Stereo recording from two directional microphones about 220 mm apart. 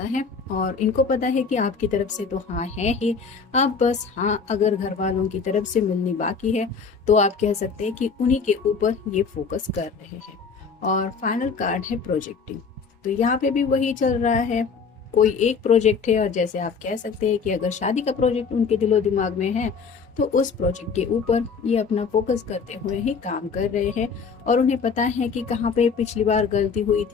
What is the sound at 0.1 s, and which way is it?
A woman's voice, 35° left (ahead or behind).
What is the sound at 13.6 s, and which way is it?
Speech, 35° left (ahead or behind).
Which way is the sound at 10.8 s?
35° left (ahead or behind).